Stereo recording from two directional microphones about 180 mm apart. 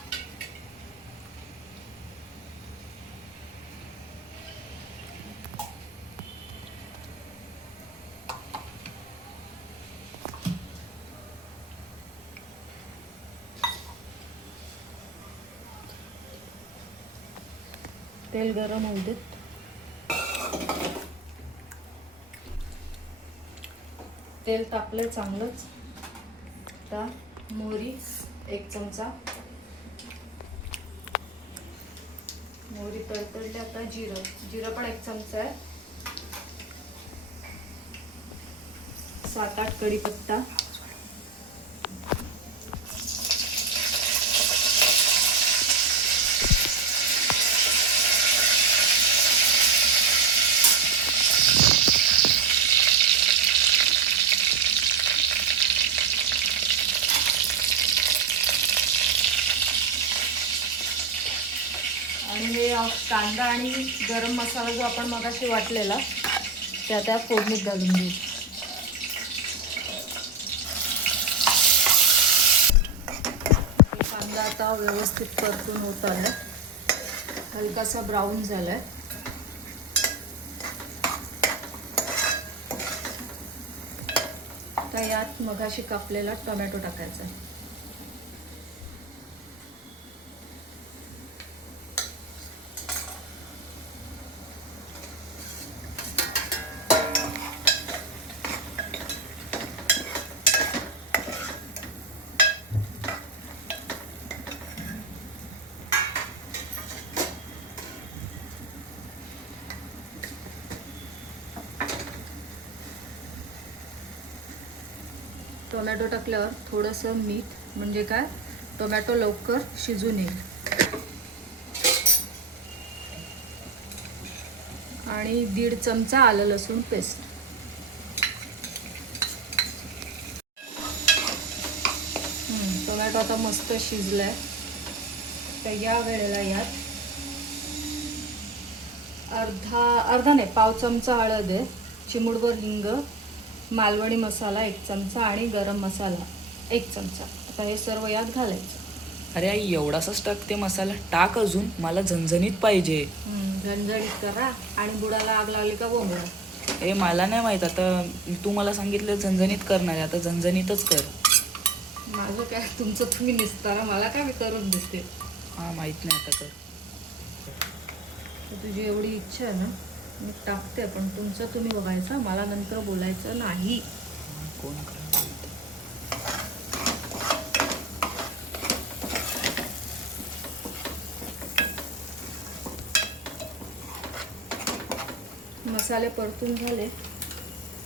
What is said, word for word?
तेल गरम होऊ देत. तेल तापलं चांगलंच. आता मोहरी एक चमचा. मोहरी तडतडली. आता जिरं जिरं पण एक चमचा आहे. सात आठ कढीपत्ता. आणि हे कांदा आणि गरम मसाला जो आपण मगाशी वाटलेला त्या त्या फोडणीत घालून घेऊ. कांदा आता व्यवस्थित परतून होत आला. हलकासा ब्राऊन झालाय. आता यात मगाशी कापलेला टोमॅटो टाकायचा. टोमॅटो टाकल्यावर थोडंसं मीठ म्हणजे काय टोमॅटो लवकर शिजून येईल. आणि दीड चमचा आलं लसूण पेस्ट. टोमॅटो आता मस्त शिजलाय. तर या वेळेला यात अर्धा अर्धा नाही पाव चमचा हळद आहे. चिमूटभर हिंग, मालवणी मसाला एक चमचा आणि गरम मसाला एक चमचा. आता हे सर्व यात घालायचं. अरे आई एवढासाच टाकते मसाला? टाक अजून, मला झणझणीत पाहिजे. झणझणीत करा आणि बुडाला आग लागली का बोंबला. ए मला नाही माहीत. आता तू मला सांगितलं झणझणीत करणार आहे, आता झणझणीतच कर. माझं काय तुमचं तुम्ही निसतारा, मला काय मी करून दिसते. हां माहीत नाही आता कर. तुझी एवढी इच्छा आहे ना मी टाकते, पण तुमचं तुम्ही बघायचं, मला नंतर बोलायचं नाही. कोण मसाले परतून झाले.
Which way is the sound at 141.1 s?
20° right (ahead or behind).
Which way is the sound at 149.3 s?
Centre (ahead or behind).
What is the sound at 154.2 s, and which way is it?
Stir, 65° right (ahead or behind).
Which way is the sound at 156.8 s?
5° right (ahead or behind).